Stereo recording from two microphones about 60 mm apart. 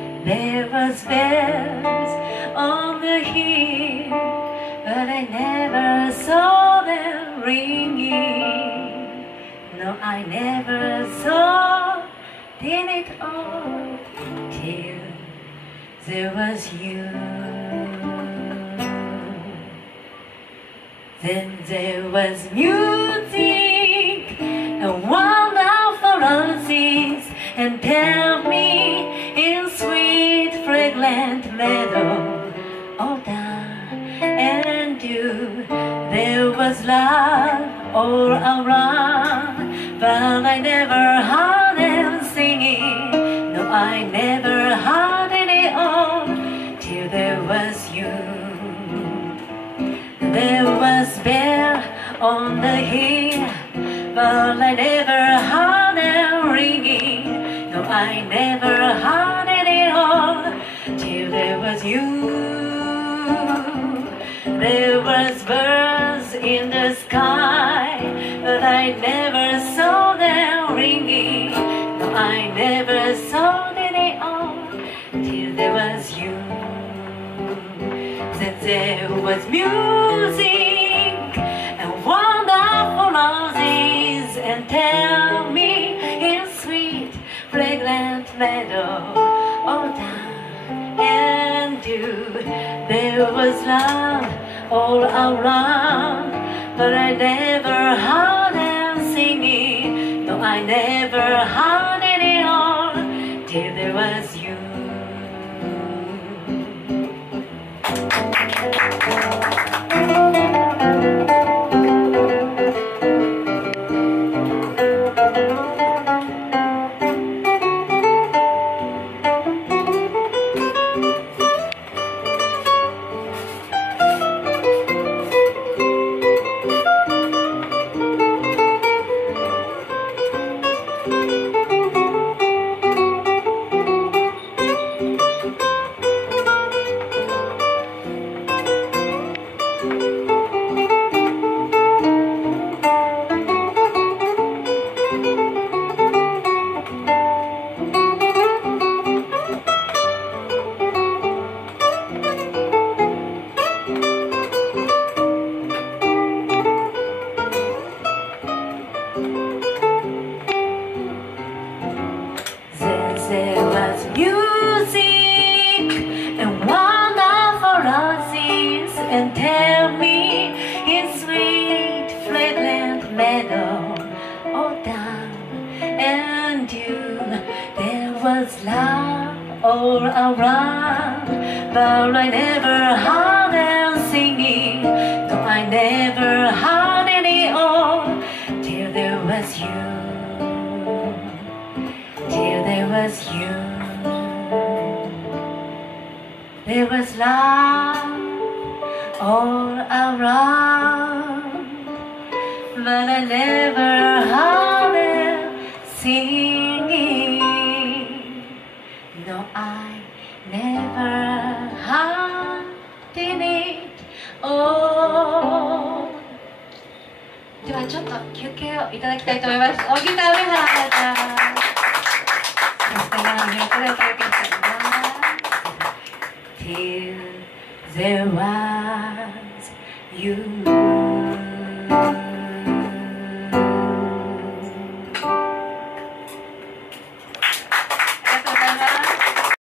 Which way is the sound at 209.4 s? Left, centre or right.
Left.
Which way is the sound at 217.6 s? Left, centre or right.
Centre.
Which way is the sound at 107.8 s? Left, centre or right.
Left.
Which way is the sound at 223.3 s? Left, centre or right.
Left.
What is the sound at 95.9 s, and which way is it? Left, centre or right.
Music, left.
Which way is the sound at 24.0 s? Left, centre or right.
Left.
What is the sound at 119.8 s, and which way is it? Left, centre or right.
Music, left.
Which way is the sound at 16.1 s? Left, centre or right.
Left.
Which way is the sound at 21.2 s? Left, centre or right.
Left.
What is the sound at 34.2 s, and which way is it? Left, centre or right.
Music, left.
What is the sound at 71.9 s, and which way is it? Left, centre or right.
Music, left.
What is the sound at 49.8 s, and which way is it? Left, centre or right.
Music, left.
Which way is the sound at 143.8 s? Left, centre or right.
Left.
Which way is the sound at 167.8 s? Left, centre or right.
Left.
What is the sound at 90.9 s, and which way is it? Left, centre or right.
Music, left.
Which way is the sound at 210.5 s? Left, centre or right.
Left.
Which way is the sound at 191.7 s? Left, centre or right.
Left.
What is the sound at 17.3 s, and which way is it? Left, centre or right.
Music, left.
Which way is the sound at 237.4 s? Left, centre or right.
Left.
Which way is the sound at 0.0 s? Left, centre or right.
Left.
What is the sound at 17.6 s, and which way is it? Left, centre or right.
Music, left.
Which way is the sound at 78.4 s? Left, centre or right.
Left.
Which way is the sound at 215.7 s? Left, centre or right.
Centre.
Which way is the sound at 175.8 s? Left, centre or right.
Left.